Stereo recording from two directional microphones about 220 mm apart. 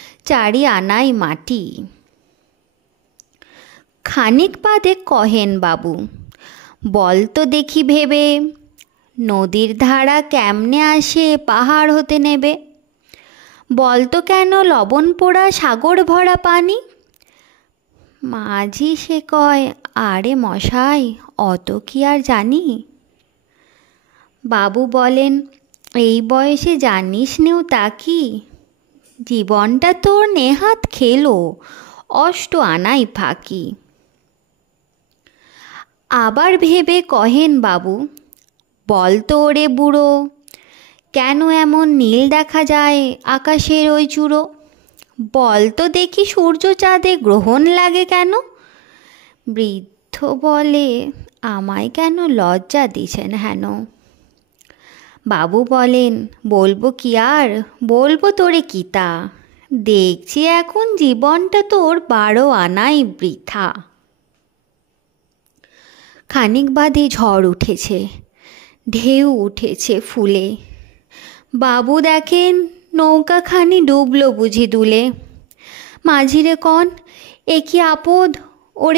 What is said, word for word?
চারি আনাই মাটি। খানিক বাদে কহেন বাবু, বল তো দেখি ভেবে, নদীর ধারা কেমনে আসে পাহাড় হতে নেবে? বল তো কেন লবণ পোড়া সাগর ভরা পানি? মাঝি সে কয়, আরে মশাই অত কি আর জানি। বাবু বলেন, এই বয়সে জানিস নেও তা কি? জীবনটা তোর নেহাত খেলো, অষ্ট আনাই ফাঁকি। আবার ভেবে কহেন বাবু, বল তো ওরে বুড়ো, কেন এমন নীল দেখা যায় আকাশের ওই চূড়ো? বল তো দেখি সূর্য চাঁদে গ্রহণ লাগে কেন? বৃদ্ধ বলে, আমায় কেন লজ্জা দিছেন হেন? বাবু বলেন, বলবো কি আর, বলবো তোরে কিতা, দেখছি এখন জীবনটা তোর বারো আনাই বৃথা। খানিক বাদে ঝড় উঠেছে, ঢেউ উঠেছে ফুলে। বাবু দেখেন নৌকাখানি ডুবলো বুঝি দুলে। মাঝিরে কন, এ কি আপদ, ওরে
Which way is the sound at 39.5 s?
50° right (ahead or behind).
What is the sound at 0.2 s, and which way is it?
Speech, 45° right (ahead or behind).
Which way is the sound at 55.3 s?
50° right (ahead or behind).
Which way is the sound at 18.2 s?
50° right (ahead or behind).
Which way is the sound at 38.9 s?
50° right (ahead or behind).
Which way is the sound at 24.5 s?
50° right (ahead or behind).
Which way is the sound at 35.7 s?
50° right (ahead or behind).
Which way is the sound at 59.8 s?
45° right (ahead or behind).